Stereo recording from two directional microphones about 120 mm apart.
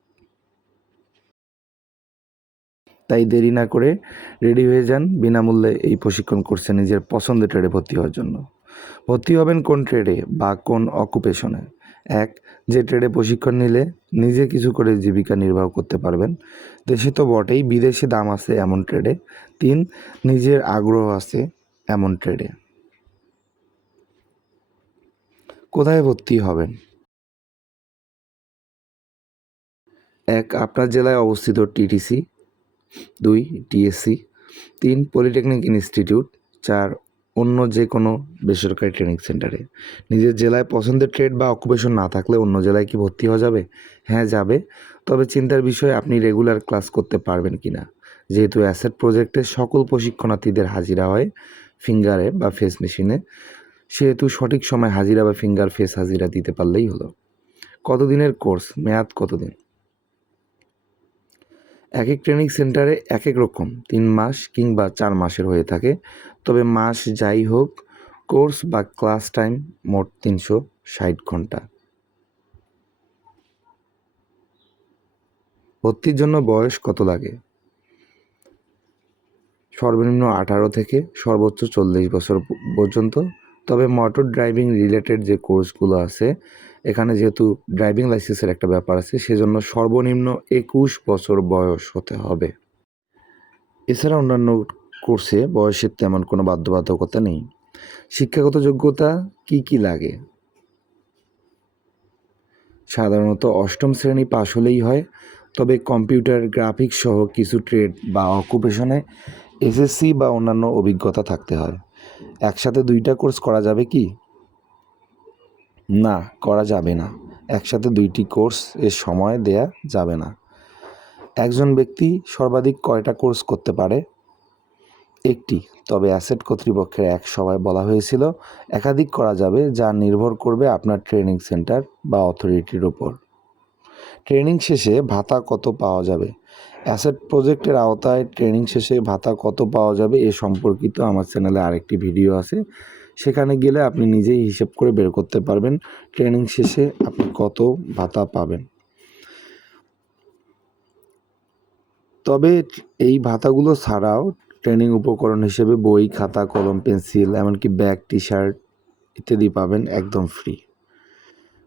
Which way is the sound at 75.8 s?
25° right (ahead or behind).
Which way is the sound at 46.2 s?
20° right (ahead or behind).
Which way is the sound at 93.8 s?
40° right (ahead or behind).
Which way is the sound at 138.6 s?
25° right (ahead or behind).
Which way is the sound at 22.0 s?
15° right (ahead or behind).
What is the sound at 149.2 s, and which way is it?
Gasp, 30° right (ahead or behind).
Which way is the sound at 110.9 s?
35° right (ahead or behind).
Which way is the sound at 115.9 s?
30° right (ahead or behind).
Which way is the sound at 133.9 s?
40° right (ahead or behind).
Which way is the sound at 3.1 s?
25° right (ahead or behind).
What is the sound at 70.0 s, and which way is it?
Speech, 25° right (ahead or behind).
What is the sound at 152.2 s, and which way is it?
Speech, 35° right (ahead or behind).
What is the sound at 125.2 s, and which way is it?
Speech, 30° right (ahead or behind).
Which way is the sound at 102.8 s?
20° right (ahead or behind).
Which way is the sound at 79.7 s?
15° right (ahead or behind).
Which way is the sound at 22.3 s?
30° right (ahead or behind).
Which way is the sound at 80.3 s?
25° right (ahead or behind).